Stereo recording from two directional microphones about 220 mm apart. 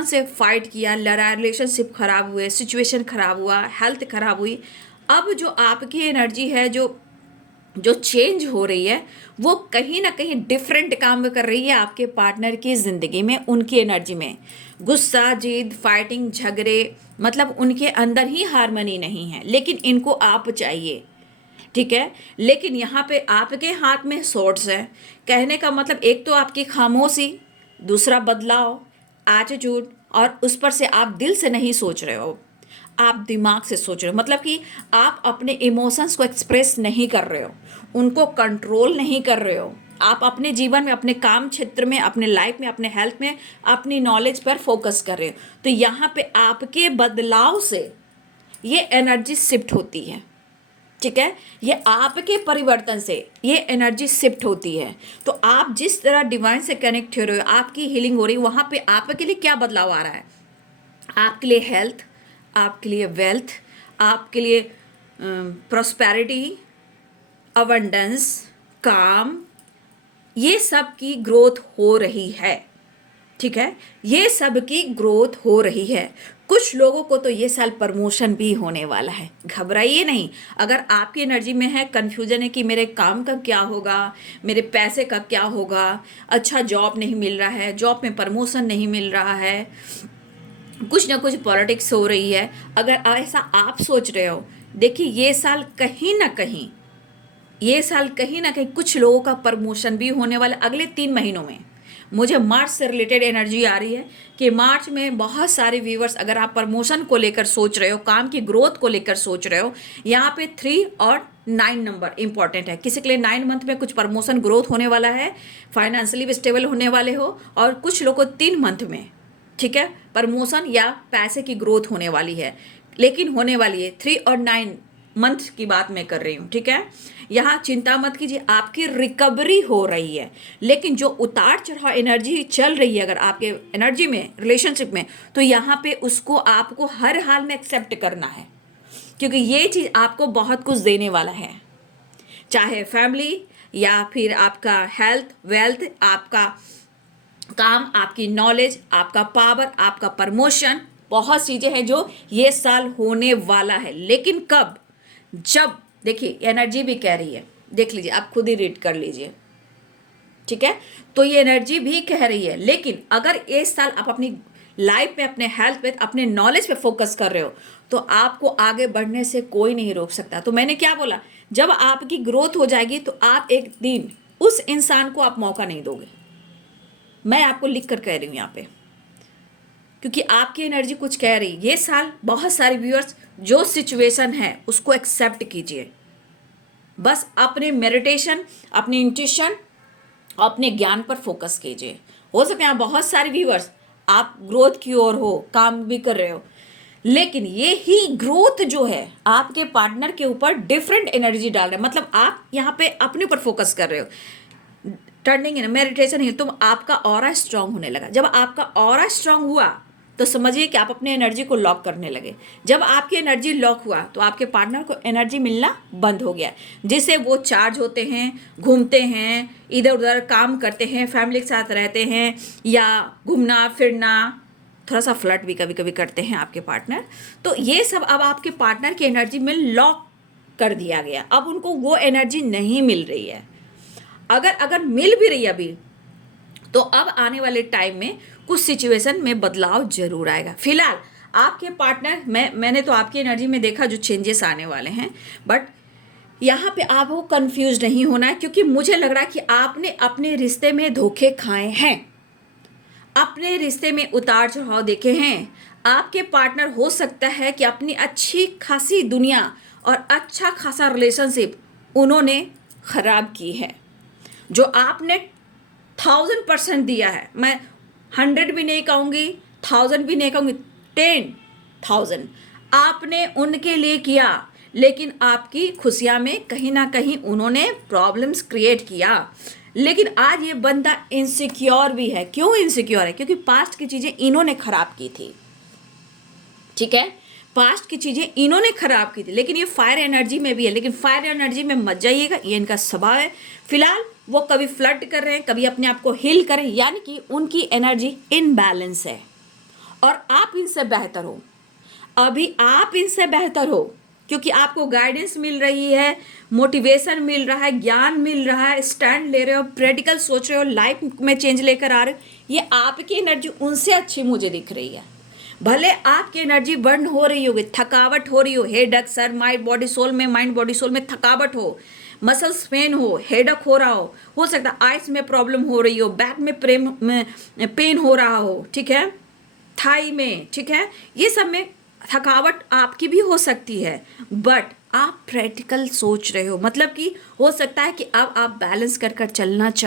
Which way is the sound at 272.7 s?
45° right (ahead or behind).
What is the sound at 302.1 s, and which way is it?
A woman's voice, 30° right (ahead or behind).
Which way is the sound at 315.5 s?
35° right (ahead or behind).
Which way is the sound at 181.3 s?
35° right (ahead or behind).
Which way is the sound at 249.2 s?
40° right (ahead or behind).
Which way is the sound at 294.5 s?
40° right (ahead or behind).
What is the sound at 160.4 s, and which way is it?
A woman's voice, 25° right (ahead or behind).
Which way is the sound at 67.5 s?
40° right (ahead or behind).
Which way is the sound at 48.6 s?
35° right (ahead or behind).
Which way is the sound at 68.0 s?
45° right (ahead or behind).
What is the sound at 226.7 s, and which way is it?
A woman's voice, 40° right (ahead or behind).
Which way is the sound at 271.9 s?
35° right (ahead or behind).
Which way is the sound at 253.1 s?
40° right (ahead or behind).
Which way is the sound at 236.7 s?
40° right (ahead or behind).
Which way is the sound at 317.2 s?
30° right (ahead or behind).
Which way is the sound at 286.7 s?
20° right (ahead or behind).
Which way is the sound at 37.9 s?
40° right (ahead or behind).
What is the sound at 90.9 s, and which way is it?
A woman's voice, 40° right (ahead or behind).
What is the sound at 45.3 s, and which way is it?
Speech, 35° right (ahead or behind).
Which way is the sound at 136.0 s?
45° right (ahead or behind).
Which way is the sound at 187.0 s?
40° right (ahead or behind).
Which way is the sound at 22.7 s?
40° right (ahead or behind).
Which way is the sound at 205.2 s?
45° right (ahead or behind).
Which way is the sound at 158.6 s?
30° right (ahead or behind).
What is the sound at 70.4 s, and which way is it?
A woman's voice, 40° right (ahead or behind).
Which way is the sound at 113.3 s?
40° right (ahead or behind).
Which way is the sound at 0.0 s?
40° right (ahead or behind).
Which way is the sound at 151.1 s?
25° right (ahead or behind).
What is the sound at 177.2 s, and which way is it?
Speech, 30° right (ahead or behind).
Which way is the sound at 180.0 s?
35° right (ahead or behind).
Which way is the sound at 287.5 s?
35° right (ahead or behind).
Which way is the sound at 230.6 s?
35° right (ahead or behind).